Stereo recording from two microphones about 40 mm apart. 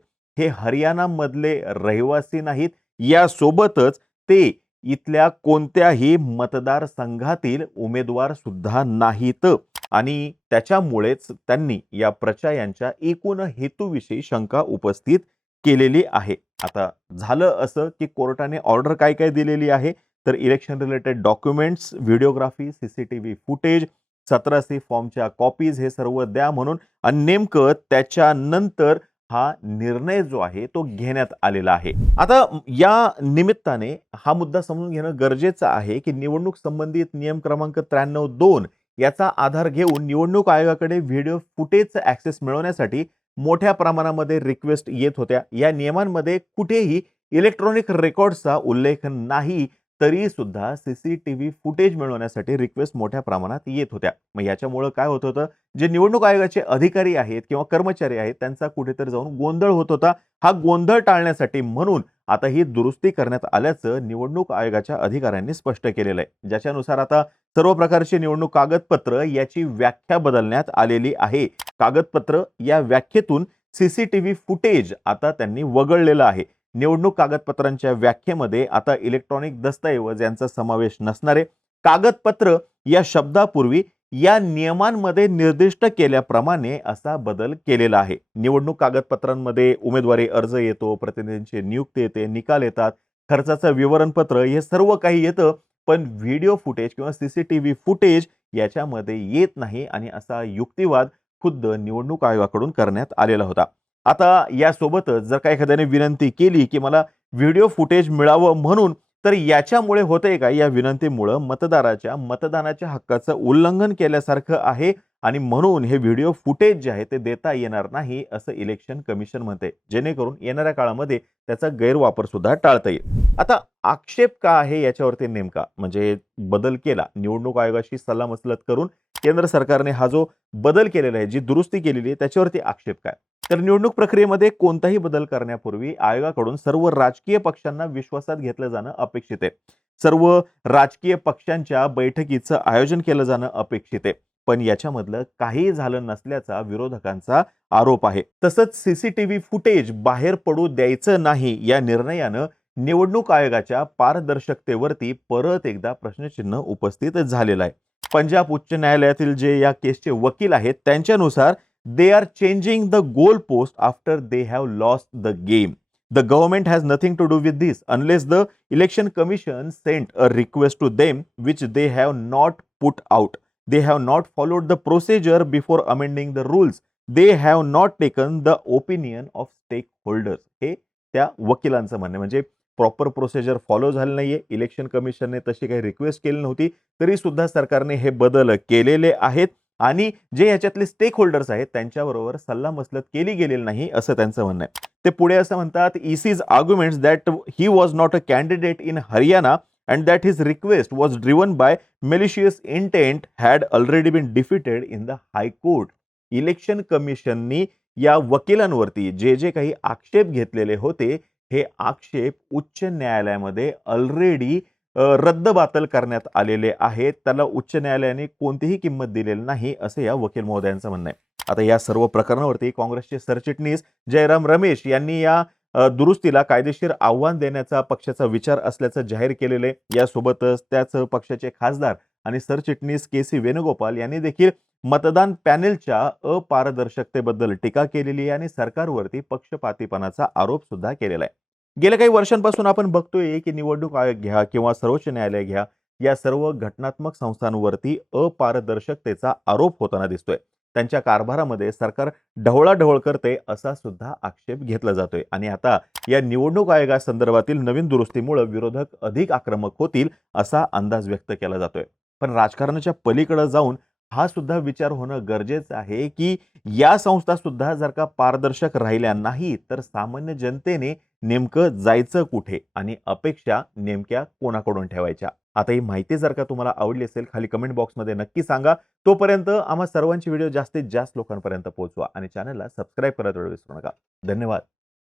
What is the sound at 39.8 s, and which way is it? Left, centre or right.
Speech, centre.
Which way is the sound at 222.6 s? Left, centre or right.
Left.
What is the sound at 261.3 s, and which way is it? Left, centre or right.
Speech, centre.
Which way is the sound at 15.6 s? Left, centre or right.
Left.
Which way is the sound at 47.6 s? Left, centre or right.
Left.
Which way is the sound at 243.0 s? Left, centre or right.
Left.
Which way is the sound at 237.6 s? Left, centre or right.
Left.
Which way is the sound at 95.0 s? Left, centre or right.
Left.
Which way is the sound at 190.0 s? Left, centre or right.
Left.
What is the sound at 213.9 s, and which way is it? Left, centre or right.
Speech, centre.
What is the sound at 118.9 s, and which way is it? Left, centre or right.
Speech, left.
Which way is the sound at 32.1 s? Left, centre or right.
Centre.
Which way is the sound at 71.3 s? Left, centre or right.
Left.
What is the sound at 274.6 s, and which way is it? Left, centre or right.
Speech, left.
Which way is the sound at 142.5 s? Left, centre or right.
Left.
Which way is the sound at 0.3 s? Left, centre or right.
Left.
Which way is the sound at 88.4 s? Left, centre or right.
Centre.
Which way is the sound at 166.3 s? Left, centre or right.
Centre.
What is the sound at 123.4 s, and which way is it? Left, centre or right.
Speech, left.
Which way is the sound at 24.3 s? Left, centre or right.
Left.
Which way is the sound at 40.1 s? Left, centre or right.
Centre.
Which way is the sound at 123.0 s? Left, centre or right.
Centre.